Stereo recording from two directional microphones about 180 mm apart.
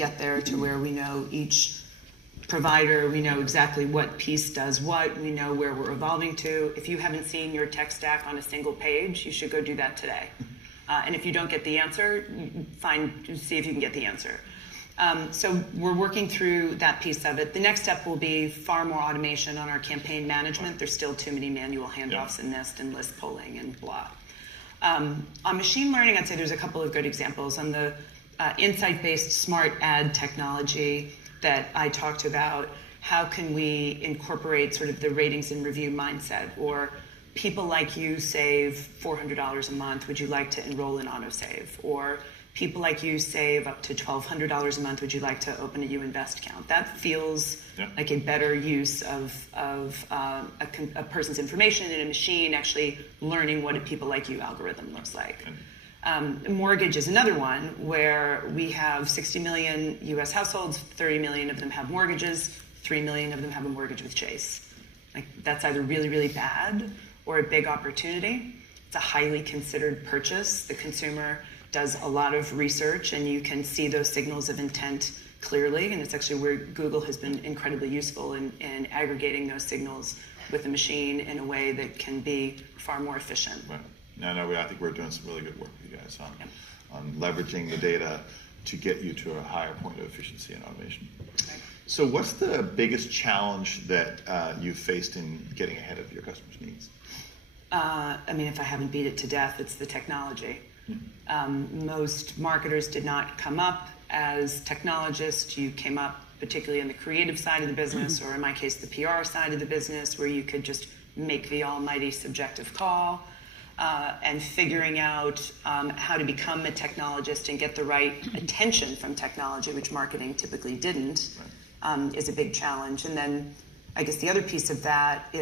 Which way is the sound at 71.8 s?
20° right (ahead or behind).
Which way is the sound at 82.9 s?
30° right (ahead or behind).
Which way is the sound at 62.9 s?
20° right (ahead or behind).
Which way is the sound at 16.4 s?
35° right (ahead or behind).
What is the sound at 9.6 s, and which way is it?
Speech, 25° right (ahead or behind).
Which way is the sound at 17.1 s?
20° right (ahead or behind).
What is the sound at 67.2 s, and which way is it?
Speech, 25° right (ahead or behind).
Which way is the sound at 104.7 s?
20° right (ahead or behind).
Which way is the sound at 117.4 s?
40° right (ahead or behind).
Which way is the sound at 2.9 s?
30° right (ahead or behind).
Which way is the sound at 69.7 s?
35° right (ahead or behind).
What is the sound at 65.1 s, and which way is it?
Speech, 20° right (ahead or behind).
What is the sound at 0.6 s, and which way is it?
Speech, 20° right (ahead or behind).